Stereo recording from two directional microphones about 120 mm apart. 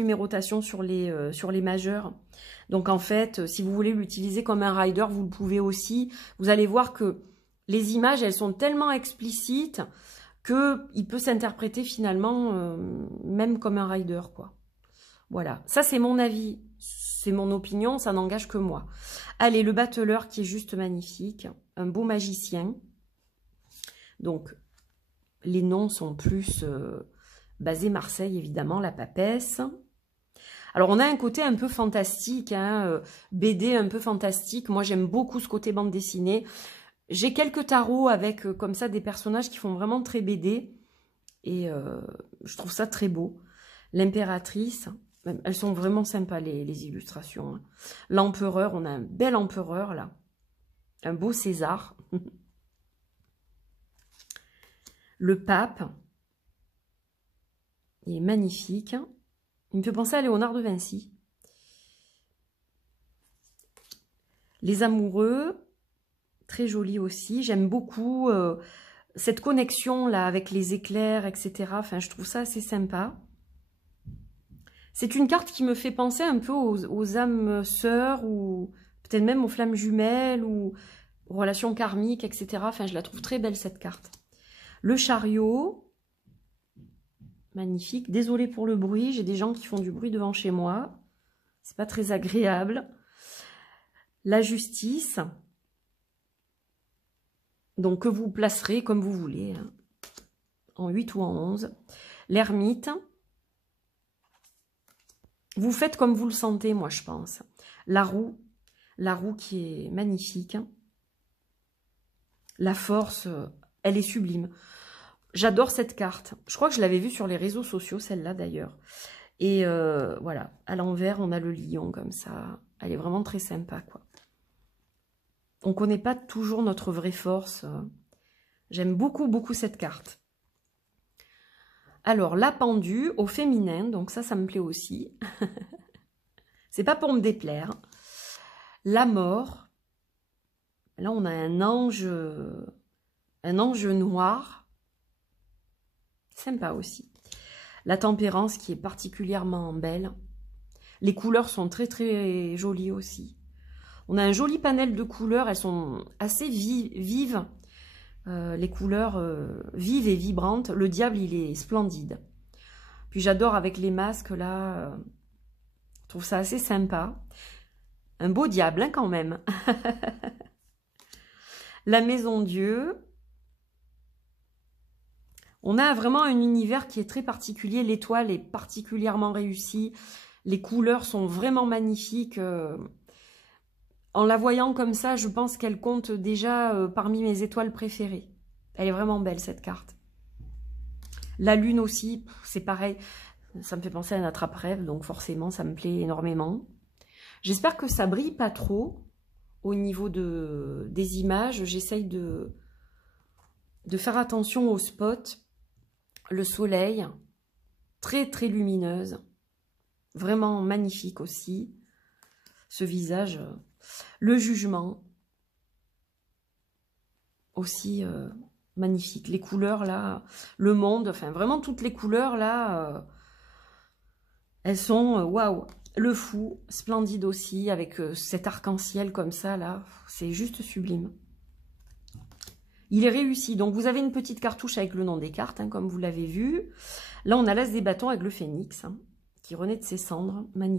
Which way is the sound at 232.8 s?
30° right (ahead or behind).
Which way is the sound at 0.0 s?
30° right (ahead or behind).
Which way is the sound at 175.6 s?
25° right (ahead or behind).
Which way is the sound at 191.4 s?
25° right (ahead or behind).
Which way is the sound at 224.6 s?
30° right (ahead or behind).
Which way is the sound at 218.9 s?
30° right (ahead or behind).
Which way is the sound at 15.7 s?
15° right (ahead or behind).